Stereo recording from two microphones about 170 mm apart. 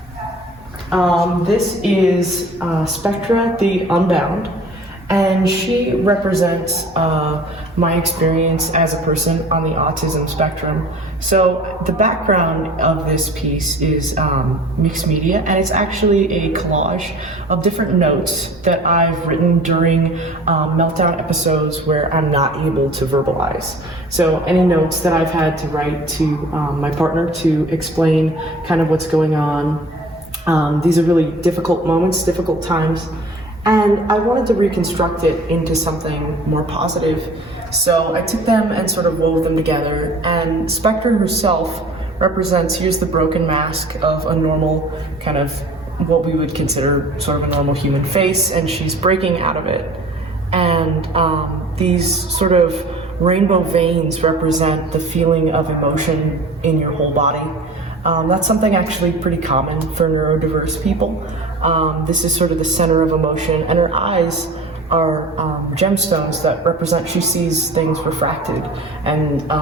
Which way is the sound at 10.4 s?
40° right (ahead or behind).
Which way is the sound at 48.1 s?
35° right (ahead or behind).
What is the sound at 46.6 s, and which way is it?
Speech, 40° right (ahead or behind).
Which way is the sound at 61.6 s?
45° right (ahead or behind).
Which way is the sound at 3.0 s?
15° right (ahead or behind).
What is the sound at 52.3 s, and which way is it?
Speech, 35° right (ahead or behind).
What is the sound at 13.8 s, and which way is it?
Speech, 40° right (ahead or behind).